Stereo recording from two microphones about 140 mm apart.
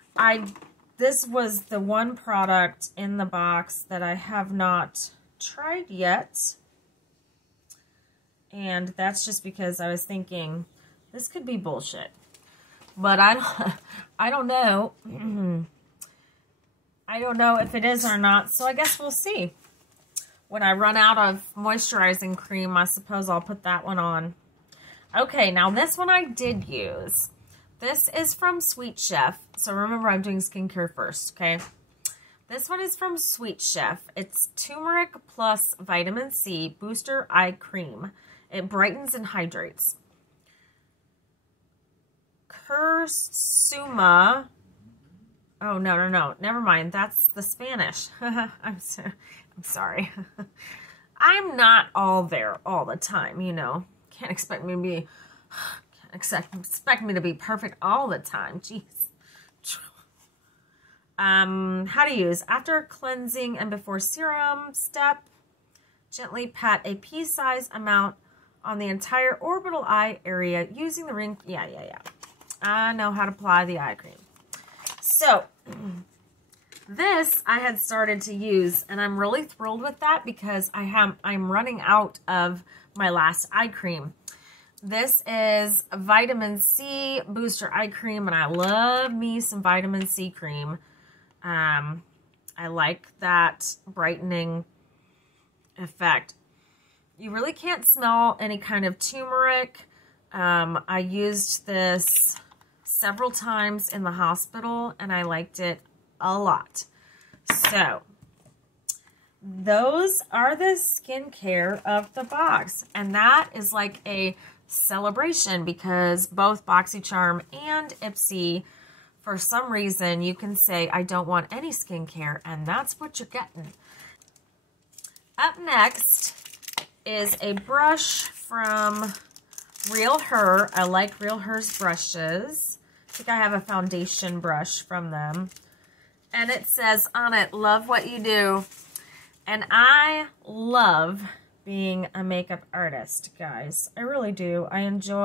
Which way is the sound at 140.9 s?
45° right (ahead or behind).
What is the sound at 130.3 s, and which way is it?
Speech, 20° right (ahead or behind).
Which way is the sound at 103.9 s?
10° right (ahead or behind).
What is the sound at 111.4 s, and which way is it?
A woman's voice, 10° right (ahead or behind).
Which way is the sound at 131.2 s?
10° right (ahead or behind).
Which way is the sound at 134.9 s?
30° right (ahead or behind).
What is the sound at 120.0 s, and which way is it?
A woman's voice, 5° right (ahead or behind).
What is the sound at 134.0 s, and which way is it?
Speech, 10° right (ahead or behind).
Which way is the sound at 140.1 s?
10° right (ahead or behind).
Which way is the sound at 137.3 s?
5° left (ahead or behind).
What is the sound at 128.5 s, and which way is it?
Speech, 10° right (ahead or behind).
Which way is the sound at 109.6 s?
40° right (ahead or behind).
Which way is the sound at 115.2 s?
10° right (ahead or behind).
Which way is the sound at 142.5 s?
30° right (ahead or behind).